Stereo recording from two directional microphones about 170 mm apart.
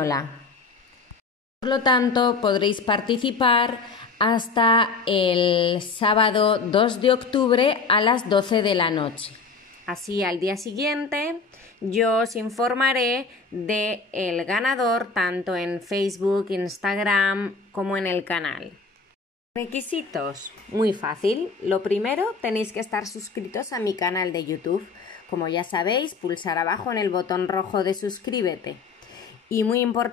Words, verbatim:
Por lo tanto, podréis participar hasta el sábado dos de octubre a las doce de la noche. Así, al día siguiente, yo os informaré del ganador tanto en Facebook, Instagram como en el canal. Requisitos, muy fácil. Lo primero, tenéis que estar suscritos a mi canal de YouTube. Como ya sabéis, pulsar abajo en el botón rojo de suscríbete. Y muy importante,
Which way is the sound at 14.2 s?
5° left (ahead or behind).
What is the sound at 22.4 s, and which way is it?
A woman's voice, 10° left (ahead or behind).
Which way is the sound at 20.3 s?
25° right (ahead or behind).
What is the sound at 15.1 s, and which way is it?
Speech, centre (ahead or behind).